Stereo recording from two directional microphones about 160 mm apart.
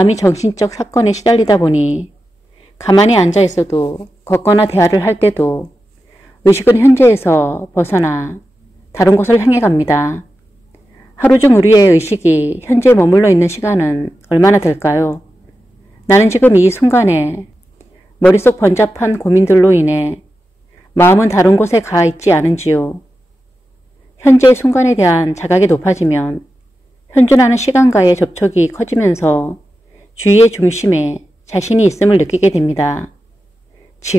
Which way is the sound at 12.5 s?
15° left (ahead or behind).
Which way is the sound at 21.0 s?
15° left (ahead or behind).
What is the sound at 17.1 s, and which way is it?
Speech, 15° left (ahead or behind).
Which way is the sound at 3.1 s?
45° left (ahead or behind).